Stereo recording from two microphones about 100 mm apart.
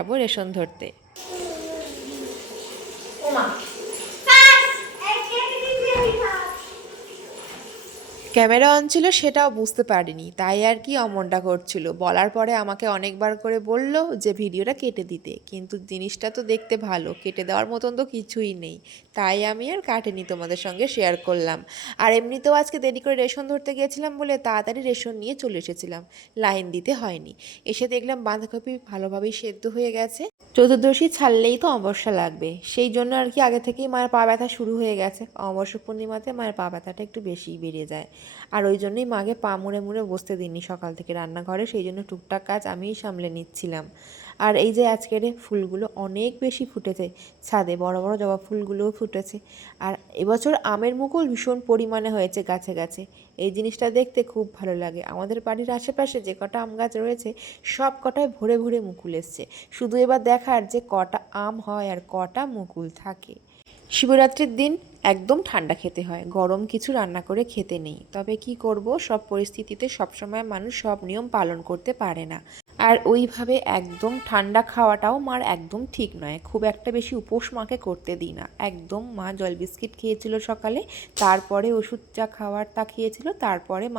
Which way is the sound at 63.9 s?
50° right (ahead or behind).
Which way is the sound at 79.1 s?
25° right (ahead or behind).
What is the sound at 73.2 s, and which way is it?
Speech, 35° right (ahead or behind).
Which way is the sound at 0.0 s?
60° right (ahead or behind).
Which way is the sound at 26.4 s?
50° right (ahead or behind).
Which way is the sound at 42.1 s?
30° right (ahead or behind).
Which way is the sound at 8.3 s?
55° right (ahead or behind).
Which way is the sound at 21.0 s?
45° right (ahead or behind).